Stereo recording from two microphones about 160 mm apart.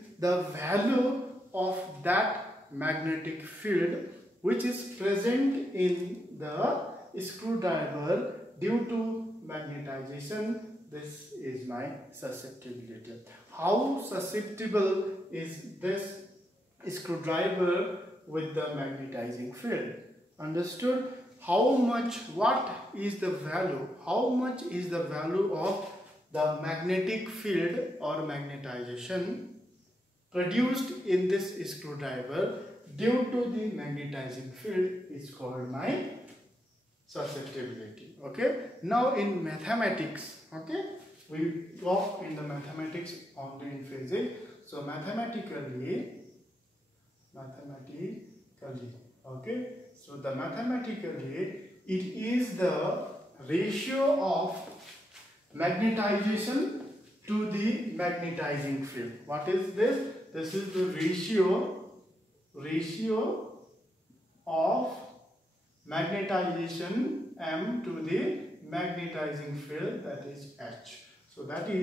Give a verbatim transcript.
the value of that magnetic field which is present in the screwdriver due to magnetization. This is my susceptibility. How susceptible is this screwdriver with the magnetizing field? Understood? How much, what is the value, how much is the value of the magnetic field or magnetization produced in this screwdriver due to the magnetizing field is called my susceptibility. Okay. Now in mathematics, okay, we talk in the mathematics only in physics. So mathematically, mathematically, okay. So the mathematically, it is the ratio of magnetization to the magnetizing field. What is this? This is the ratio, ratio of magnetization M to the magnetizing field, that is H. So that is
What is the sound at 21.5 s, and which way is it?
Speech, 5° right (ahead or behind).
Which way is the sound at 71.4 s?
10° left (ahead or behind).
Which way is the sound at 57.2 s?
10° right (ahead or behind).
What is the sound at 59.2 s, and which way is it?
Speech, 15° right (ahead or behind).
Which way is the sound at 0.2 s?
15° right (ahead or behind).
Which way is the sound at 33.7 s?
5° right (ahead or behind).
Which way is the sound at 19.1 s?
15° right (ahead or behind).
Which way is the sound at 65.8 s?
Centre (ahead or behind).